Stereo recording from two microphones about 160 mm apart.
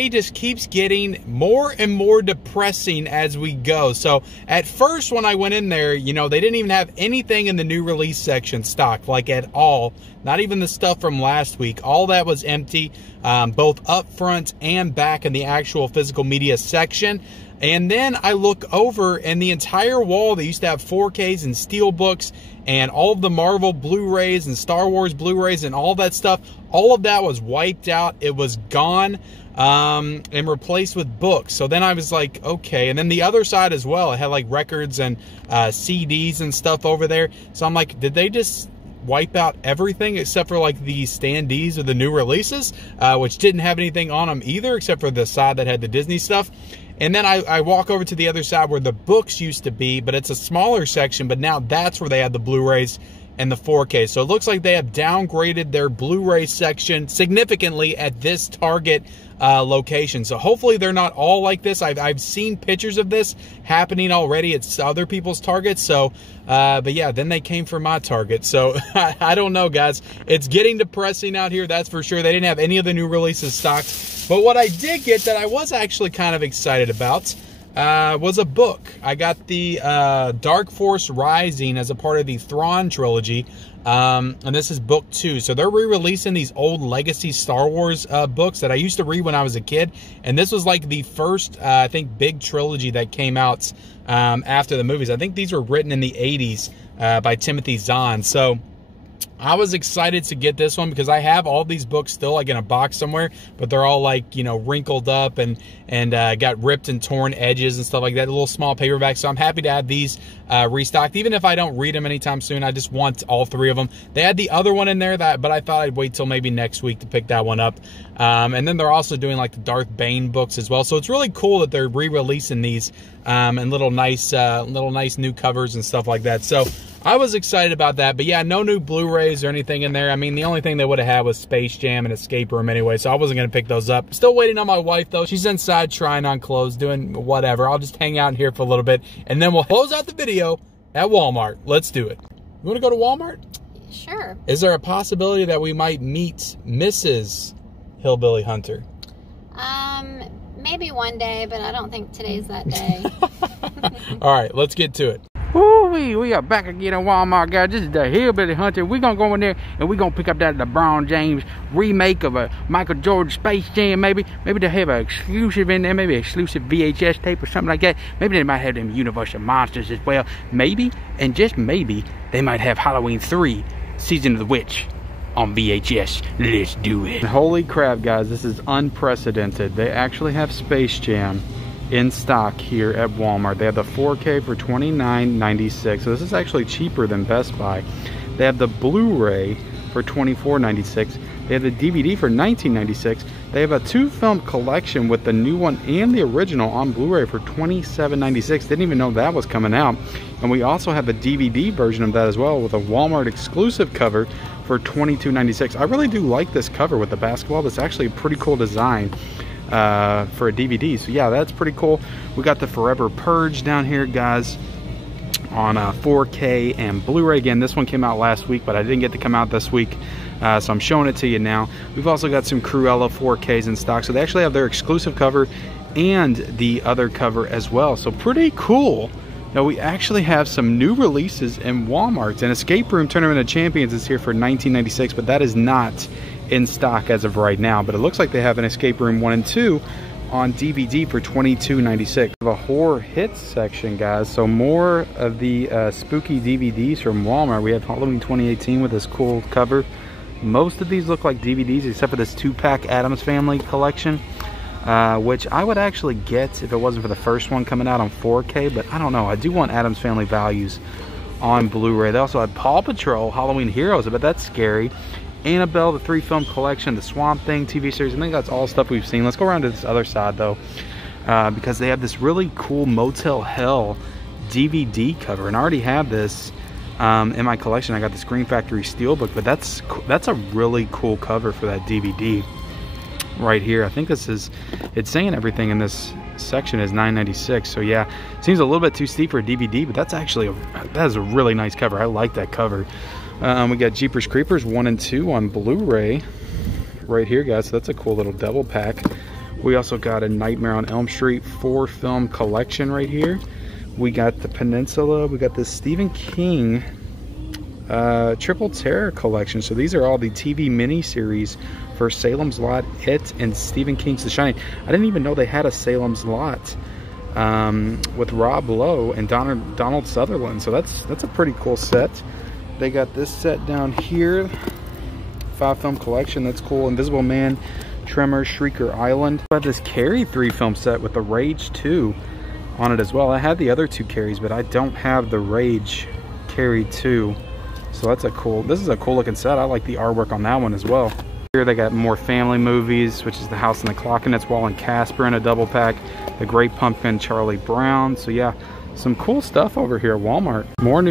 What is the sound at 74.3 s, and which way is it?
Speech, centre (ahead or behind).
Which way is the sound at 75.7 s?
10° left (ahead or behind).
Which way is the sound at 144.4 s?
20° left (ahead or behind).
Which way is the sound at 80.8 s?
10° left (ahead or behind).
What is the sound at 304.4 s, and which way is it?
Speech, 10° right (ahead or behind).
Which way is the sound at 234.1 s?
5° right (ahead or behind).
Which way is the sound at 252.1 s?
Centre (ahead or behind).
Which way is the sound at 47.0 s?
10° left (ahead or behind).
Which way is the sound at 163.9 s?
Centre (ahead or behind).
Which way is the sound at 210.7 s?
5° left (ahead or behind).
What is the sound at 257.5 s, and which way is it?
Speech, 5° left (ahead or behind).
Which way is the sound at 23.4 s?
10° left (ahead or behind).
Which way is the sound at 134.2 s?
55° left (ahead or behind).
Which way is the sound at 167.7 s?
5° right (ahead or behind).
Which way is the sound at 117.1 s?
10° left (ahead or behind).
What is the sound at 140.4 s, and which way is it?
Speech, 10° left (ahead or behind).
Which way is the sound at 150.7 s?
20° right (ahead or behind).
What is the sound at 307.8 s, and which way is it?
Speech, 5° right (ahead or behind).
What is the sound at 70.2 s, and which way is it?
Speech, 10° left (ahead or behind).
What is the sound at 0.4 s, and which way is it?
Speech, 5° left (ahead or behind).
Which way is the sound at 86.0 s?
10° left (ahead or behind).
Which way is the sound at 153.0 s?
20° left (ahead or behind).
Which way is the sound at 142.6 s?
20° left (ahead or behind).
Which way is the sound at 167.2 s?
15° left (ahead or behind).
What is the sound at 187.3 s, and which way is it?
Speech, 5° right (ahead or behind).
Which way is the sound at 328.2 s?
10° right (ahead or behind).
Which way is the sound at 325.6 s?
5° right (ahead or behind).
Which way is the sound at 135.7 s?
10° left (ahead or behind).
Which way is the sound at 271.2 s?
Centre (ahead or behind).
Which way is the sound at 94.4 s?
Centre (ahead or behind).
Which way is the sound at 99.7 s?
5° left (ahead or behind).